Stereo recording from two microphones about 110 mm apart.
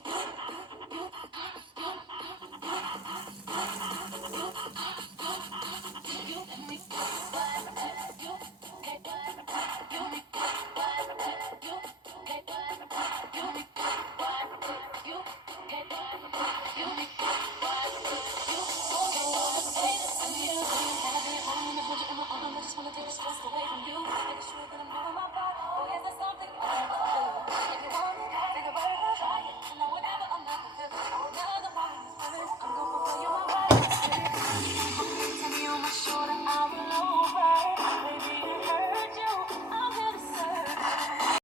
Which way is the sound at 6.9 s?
45° right (ahead or behind).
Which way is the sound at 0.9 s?
50° right (ahead or behind).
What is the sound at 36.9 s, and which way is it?
Music, 20° right (ahead or behind).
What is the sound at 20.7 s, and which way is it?
Music, 40° right (ahead or behind).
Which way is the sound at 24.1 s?
45° right (ahead or behind).